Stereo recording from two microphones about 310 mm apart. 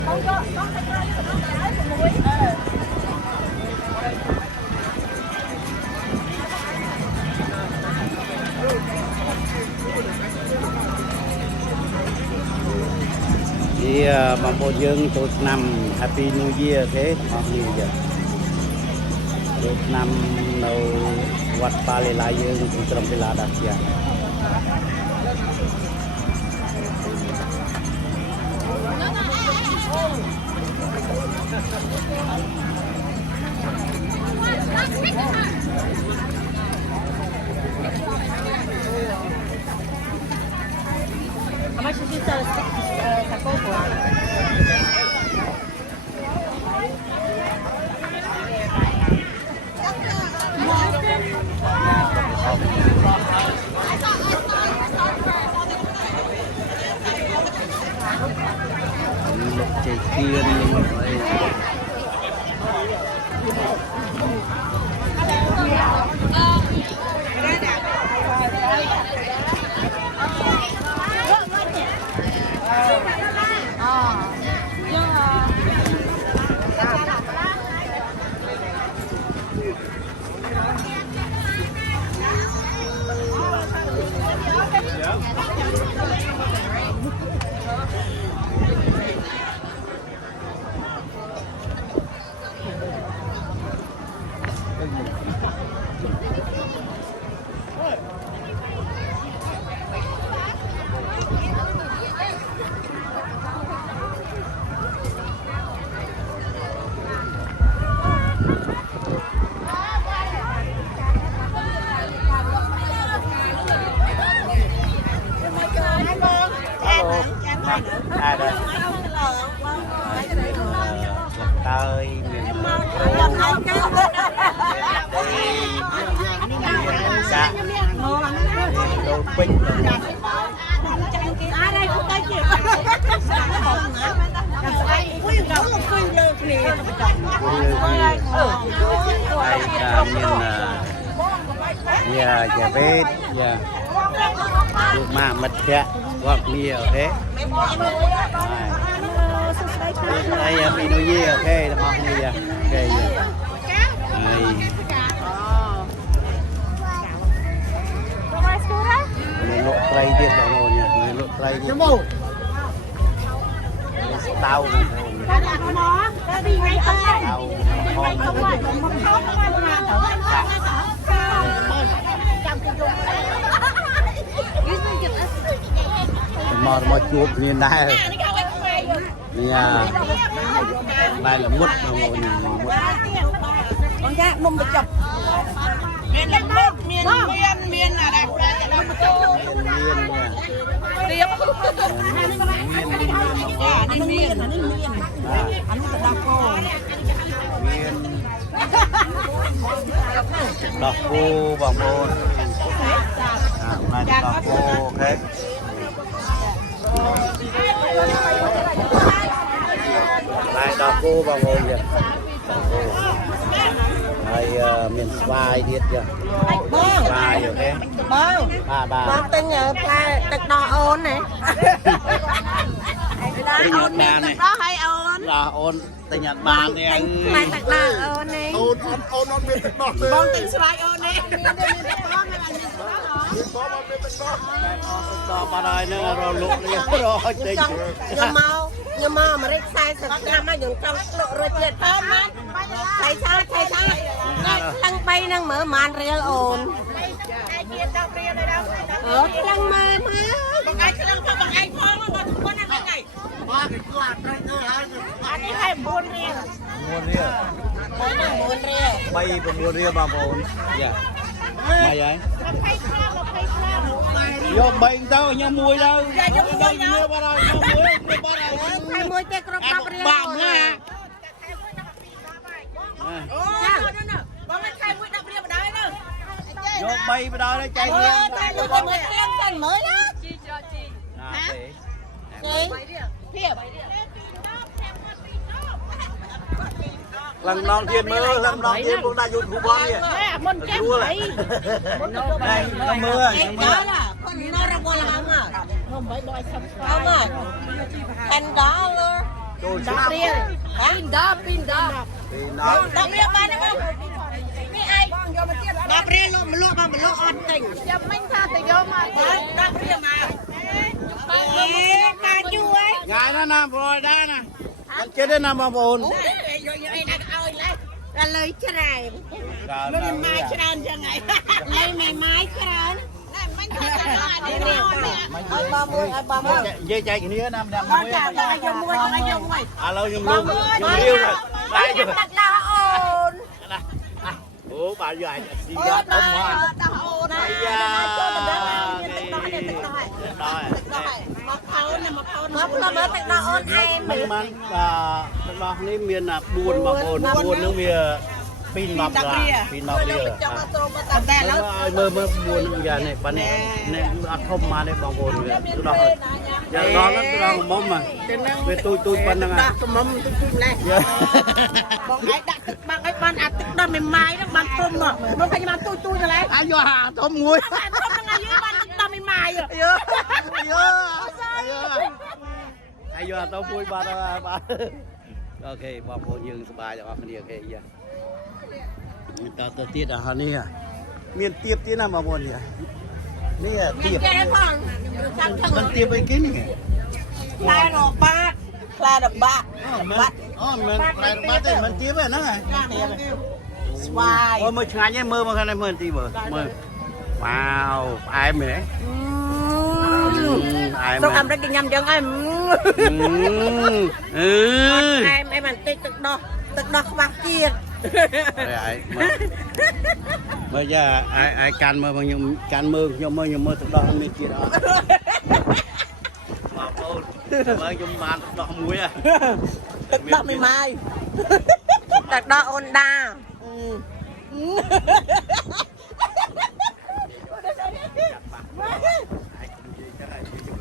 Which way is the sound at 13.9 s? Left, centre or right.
Centre.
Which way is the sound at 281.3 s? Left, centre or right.
Centre.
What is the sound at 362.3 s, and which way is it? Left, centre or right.
Speech, centre.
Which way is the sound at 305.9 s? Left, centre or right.
Left.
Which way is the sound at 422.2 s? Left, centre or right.
Centre.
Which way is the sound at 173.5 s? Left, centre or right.
Centre.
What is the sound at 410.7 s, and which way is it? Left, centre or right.
A man's voice, centre.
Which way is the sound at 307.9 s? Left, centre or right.
Right.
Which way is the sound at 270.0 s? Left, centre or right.
Centre.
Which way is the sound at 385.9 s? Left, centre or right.
Centre.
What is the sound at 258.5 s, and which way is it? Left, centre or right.
Speech, centre.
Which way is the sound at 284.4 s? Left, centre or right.
Right.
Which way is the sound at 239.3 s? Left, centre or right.
Centre.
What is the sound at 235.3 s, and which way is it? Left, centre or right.
Speech, centre.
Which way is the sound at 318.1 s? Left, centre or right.
Right.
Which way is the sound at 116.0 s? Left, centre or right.
Left.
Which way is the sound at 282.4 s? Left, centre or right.
Centre.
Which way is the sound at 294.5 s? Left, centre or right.
Centre.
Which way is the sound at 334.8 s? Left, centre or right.
Centre.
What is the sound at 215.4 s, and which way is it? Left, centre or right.
Speech, centre.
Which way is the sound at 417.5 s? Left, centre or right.
Right.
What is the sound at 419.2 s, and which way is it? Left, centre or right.
A man's voice, right.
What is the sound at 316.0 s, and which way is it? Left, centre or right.
Chatter, right.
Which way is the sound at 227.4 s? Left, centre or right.
Centre.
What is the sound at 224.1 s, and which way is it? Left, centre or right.
Speech, left.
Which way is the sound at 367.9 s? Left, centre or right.
Centre.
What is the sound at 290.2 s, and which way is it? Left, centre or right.
Speech, centre.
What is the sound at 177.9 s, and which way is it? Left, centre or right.
Hubbub, centre.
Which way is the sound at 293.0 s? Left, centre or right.
Centre.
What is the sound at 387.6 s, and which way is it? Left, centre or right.
Speech, right.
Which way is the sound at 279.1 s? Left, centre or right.
Centre.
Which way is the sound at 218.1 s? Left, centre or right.
Centre.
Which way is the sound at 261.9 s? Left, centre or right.
Centre.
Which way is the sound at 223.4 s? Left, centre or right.
Centre.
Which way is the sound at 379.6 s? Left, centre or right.
Left.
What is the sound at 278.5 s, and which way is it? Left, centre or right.
Speech, centre.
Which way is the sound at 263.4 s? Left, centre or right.
Right.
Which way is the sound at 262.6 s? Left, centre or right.
Right.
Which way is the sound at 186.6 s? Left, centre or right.
Left.